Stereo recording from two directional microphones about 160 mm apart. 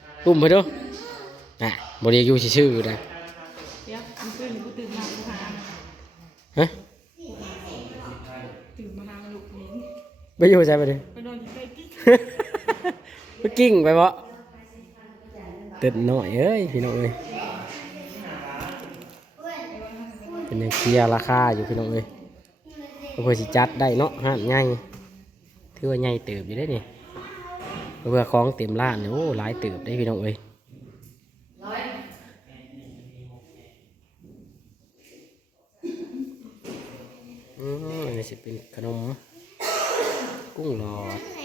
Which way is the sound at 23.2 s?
25° left (ahead or behind).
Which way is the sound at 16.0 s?
15° right (ahead or behind).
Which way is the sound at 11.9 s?
15° left (ahead or behind).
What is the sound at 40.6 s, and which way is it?
Speech, 5° left (ahead or behind).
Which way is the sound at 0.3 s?
35° left (ahead or behind).